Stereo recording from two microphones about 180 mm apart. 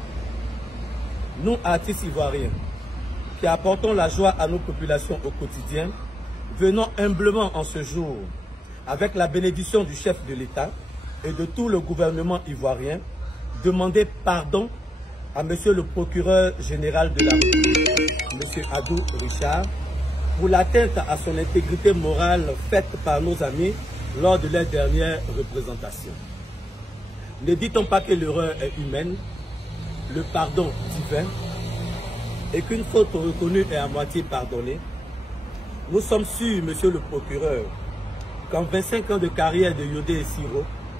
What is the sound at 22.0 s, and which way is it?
Speech, centre (ahead or behind).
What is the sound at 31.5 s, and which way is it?
Music, 75° left (ahead or behind).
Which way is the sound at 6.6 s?
5° left (ahead or behind).